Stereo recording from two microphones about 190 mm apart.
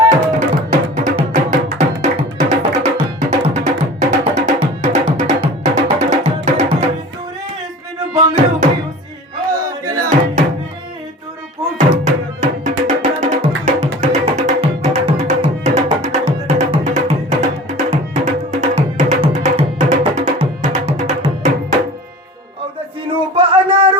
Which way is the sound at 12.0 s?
40° right (ahead or behind).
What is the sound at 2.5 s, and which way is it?
Music, 40° right (ahead or behind).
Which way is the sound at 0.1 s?
40° right (ahead or behind).